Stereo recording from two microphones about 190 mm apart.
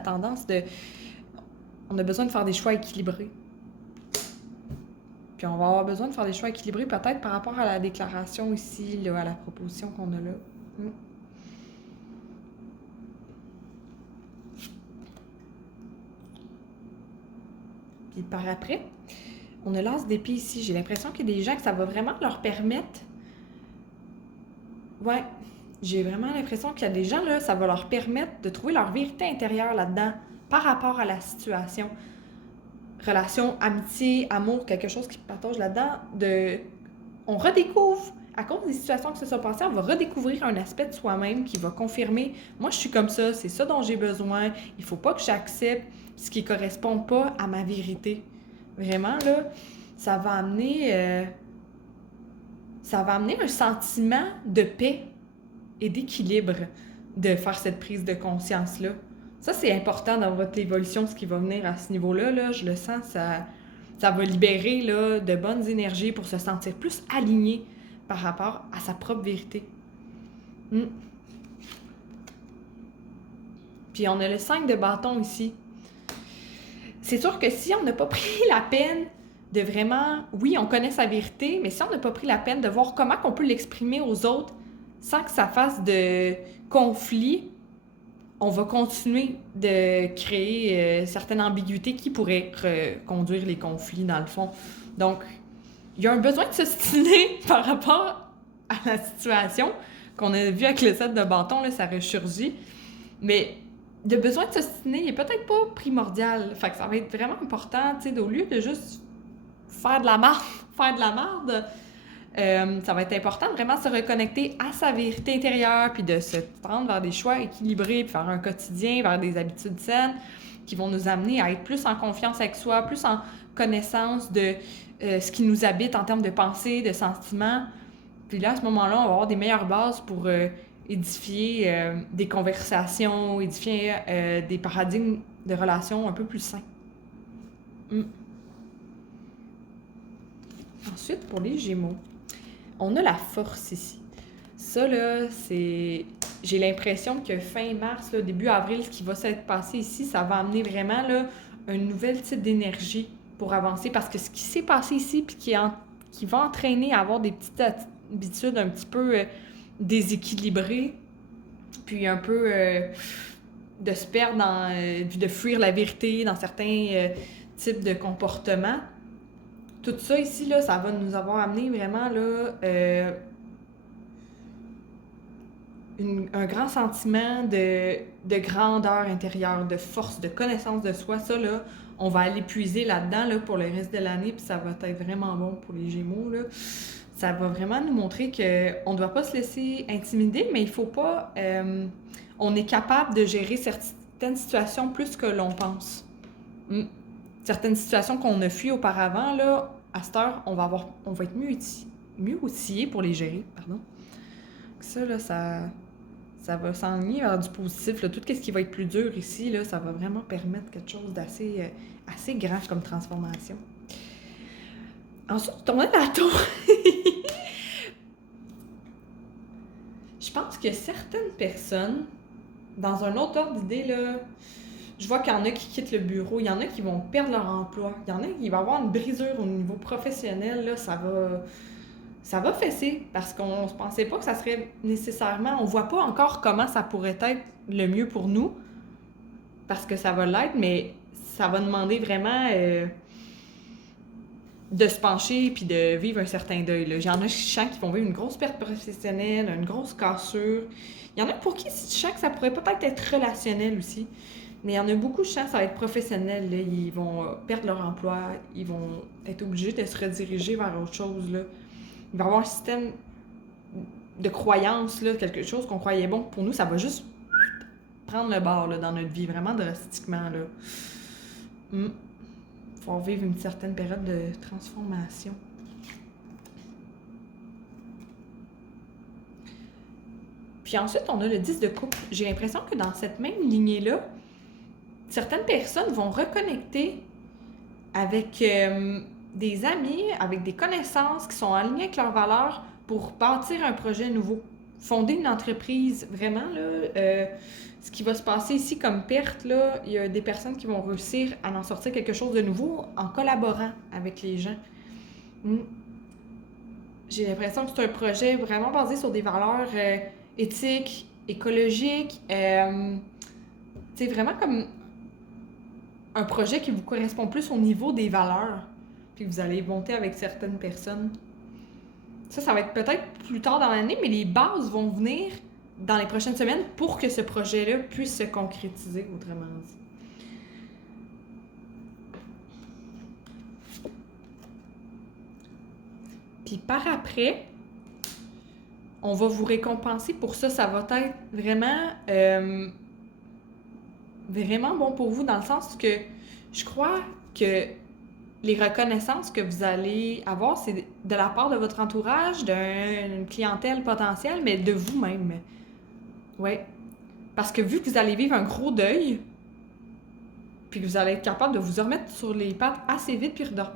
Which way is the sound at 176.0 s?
45° right (ahead or behind).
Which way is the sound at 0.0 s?
50° right (ahead or behind).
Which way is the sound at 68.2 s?
40° right (ahead or behind).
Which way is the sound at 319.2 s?
50° right (ahead or behind).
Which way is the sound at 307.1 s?
45° right (ahead or behind).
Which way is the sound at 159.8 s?
40° right (ahead or behind).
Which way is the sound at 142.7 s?
35° right (ahead or behind).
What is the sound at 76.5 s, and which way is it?
A woman's voice, 40° right (ahead or behind).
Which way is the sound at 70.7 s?
40° right (ahead or behind).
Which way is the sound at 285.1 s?
40° right (ahead or behind).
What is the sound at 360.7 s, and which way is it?
A woman's voice, 40° right (ahead or behind).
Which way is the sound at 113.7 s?
45° right (ahead or behind).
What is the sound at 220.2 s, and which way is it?
A woman's voice, 40° right (ahead or behind).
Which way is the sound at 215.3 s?
40° right (ahead or behind).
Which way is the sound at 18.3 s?
40° right (ahead or behind).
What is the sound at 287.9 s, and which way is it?
A woman's voice, 40° right (ahead or behind).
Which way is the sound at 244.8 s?
45° right (ahead or behind).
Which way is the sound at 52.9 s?
45° right (ahead or behind).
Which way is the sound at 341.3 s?
40° right (ahead or behind).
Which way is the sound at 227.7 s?
40° right (ahead or behind).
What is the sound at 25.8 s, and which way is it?
A woman's voice, 40° right (ahead or behind).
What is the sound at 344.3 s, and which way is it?
A woman's voice, 40° right (ahead or behind).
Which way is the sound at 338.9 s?
40° right (ahead or behind).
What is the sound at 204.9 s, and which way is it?
A woman's voice, 45° right (ahead or behind).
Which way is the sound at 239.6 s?
40° right (ahead or behind).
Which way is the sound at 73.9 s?
40° right (ahead or behind).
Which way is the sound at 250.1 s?
40° right (ahead or behind).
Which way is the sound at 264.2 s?
40° right (ahead or behind).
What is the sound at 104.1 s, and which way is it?
A woman's voice, 50° right (ahead or behind).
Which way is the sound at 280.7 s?
35° right (ahead or behind).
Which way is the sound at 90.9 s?
35° right (ahead or behind).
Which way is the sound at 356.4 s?
45° right (ahead or behind).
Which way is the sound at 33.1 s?
40° right (ahead or behind).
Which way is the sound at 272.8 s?
45° right (ahead or behind).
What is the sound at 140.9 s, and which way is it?
A woman's voice, 45° right (ahead or behind).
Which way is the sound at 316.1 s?
45° right (ahead or behind).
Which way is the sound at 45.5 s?
45° right (ahead or behind).